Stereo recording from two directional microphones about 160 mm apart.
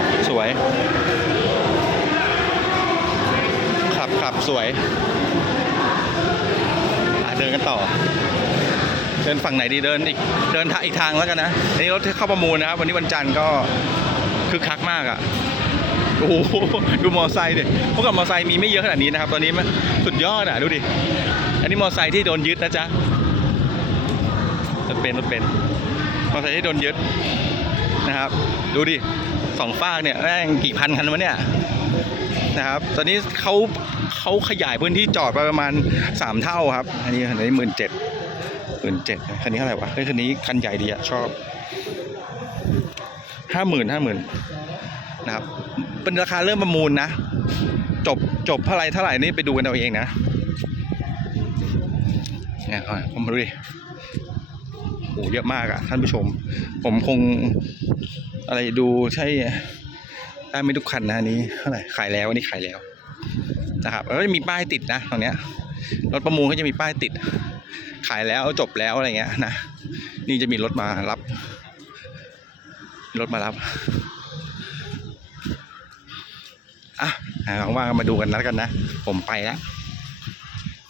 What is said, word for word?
สวยขับขับสวยอ่ะเดินกันต่อเดินฝั่งไหนดีเดินอีกเดินอีกทางแล้วกันนะนี่รถที่เข้าประมูลนะครับวันนี้วันจันทร์ก็คึกคักมากอ่ะโอ้โหดูมอไซค์ดิเพราะกับมอไซค์มีไม่เยอะขนาดนี้นะครับตอนนี้มันสุดยอดอ่ะดูดิอันนี้มอไซค์ที่โดนยึดนะจ๊ะรถเป็นรถเป็นมอไซค์ที่โดนยึดนะครับดูดิสองฝากเนี่ยแม่งกี่พันคันวะเนี่ยนะครับตอนนี้เขาเขาขยายพื้นที่จอดไปประมาณสามเท่าครับอันนี้คันนี้หมื่นเจ็ดหมื่นเจ็ดคันนี้เท่าไหร่วะเฮ้ยคันนี้คันใหญ่ดีอะชอบห้าหมื่นห้าหมื่นนะครับเป็นราคาเริ่มประมูลนะจบจบเท่าไรเท่าไหร่นี่ไปดูกันเอาเองนะเนี่ยผมดูดิโอ้เยอะมากอะท่านผู้ชมผมคงอะไรดูใช่ได้ไม่ทุกคันนะอันนี้เท่าไหร่ขายแล้วอันนี้ขายแล้วนะครับแล้วจะมีป้ายติดนะตรงเนี้ยรถประมูลก็จะมีป้ายติดขายแล้วจบแล้วอะไรเงี้ยนะนี่จะมีรถมารับรถมารับอ่ะว่างๆมาดูกันแล้วกันนะผมไปแล้ว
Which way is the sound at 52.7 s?
5° right (ahead or behind).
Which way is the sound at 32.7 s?
15° right (ahead or behind).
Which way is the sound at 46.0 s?
20° right (ahead or behind).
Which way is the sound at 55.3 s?
10° right (ahead or behind).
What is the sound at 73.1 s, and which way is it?
Speech, 20° right (ahead or behind).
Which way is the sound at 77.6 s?
10° right (ahead or behind).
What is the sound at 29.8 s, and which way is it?
Speech, 5° right (ahead or behind).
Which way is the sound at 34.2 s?
5° left (ahead or behind).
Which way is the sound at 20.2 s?
5° left (ahead or behind).